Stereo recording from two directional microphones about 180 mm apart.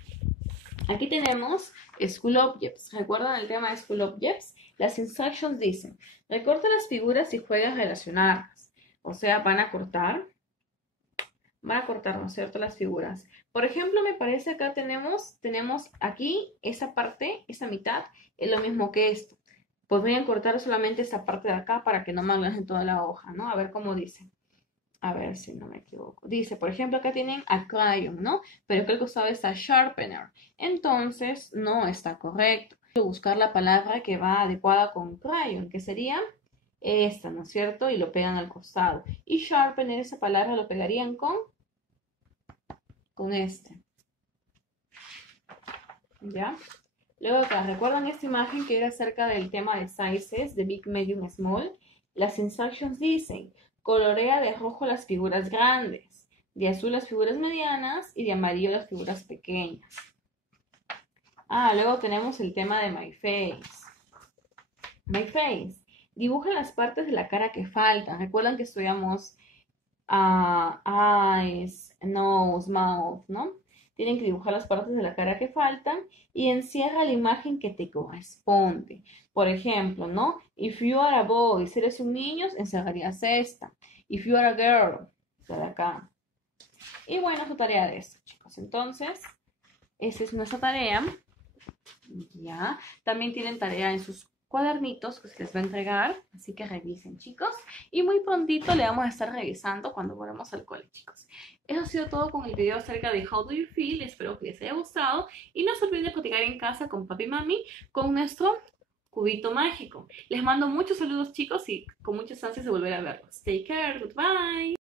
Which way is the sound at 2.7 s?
25° left (ahead or behind).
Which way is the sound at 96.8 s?
15° left (ahead or behind).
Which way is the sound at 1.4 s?
45° left (ahead or behind).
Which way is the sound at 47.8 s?
45° left (ahead or behind).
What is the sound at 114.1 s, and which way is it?
Speech, 20° right (ahead or behind).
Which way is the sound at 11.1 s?
40° left (ahead or behind).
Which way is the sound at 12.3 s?
45° left (ahead or behind).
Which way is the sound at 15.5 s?
45° left (ahead or behind).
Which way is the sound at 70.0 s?
45° left (ahead or behind).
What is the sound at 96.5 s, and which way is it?
A woman's voice, centre (ahead or behind).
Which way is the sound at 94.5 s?
5° right (ahead or behind).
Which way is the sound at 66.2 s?
40° left (ahead or behind).